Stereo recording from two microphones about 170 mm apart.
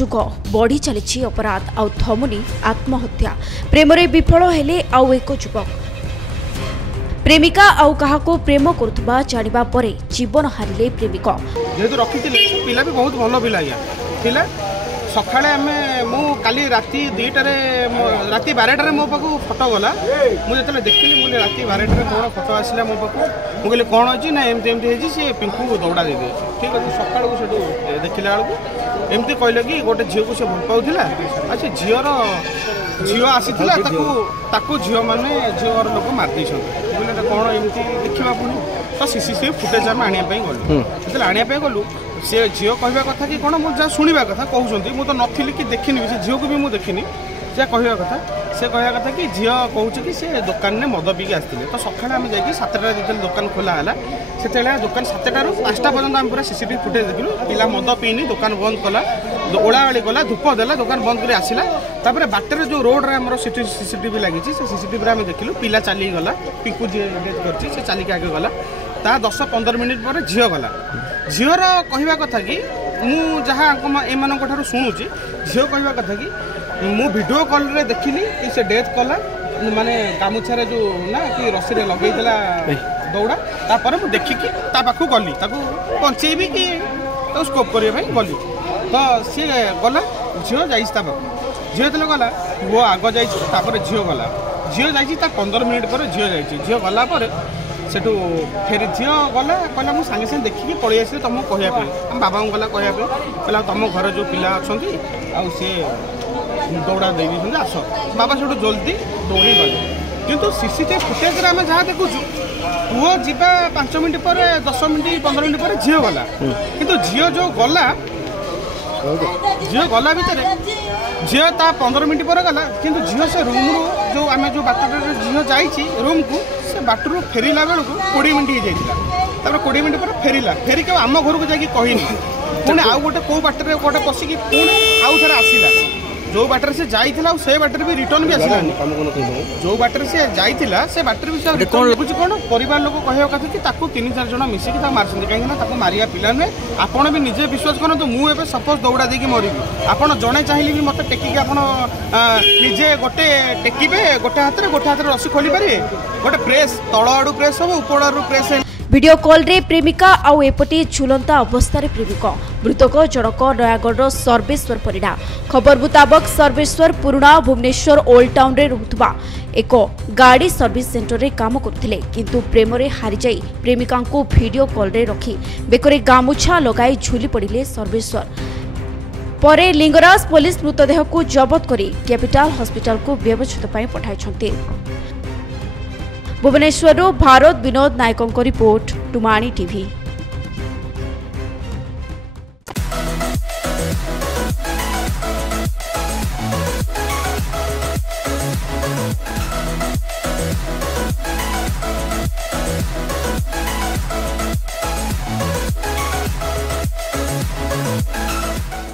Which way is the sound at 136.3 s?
15° right (ahead or behind).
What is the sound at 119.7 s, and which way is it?
Speech, 5° right (ahead or behind).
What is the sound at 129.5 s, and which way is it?
Speech, 50° right (ahead or behind).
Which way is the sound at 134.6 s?
50° right (ahead or behind).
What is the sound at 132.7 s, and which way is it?
Speech, 15° right (ahead or behind).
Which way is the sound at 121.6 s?
15° right (ahead or behind).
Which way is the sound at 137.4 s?
50° right (ahead or behind).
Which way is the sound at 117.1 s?
50° right (ahead or behind).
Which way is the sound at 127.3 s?
45° right (ahead or behind).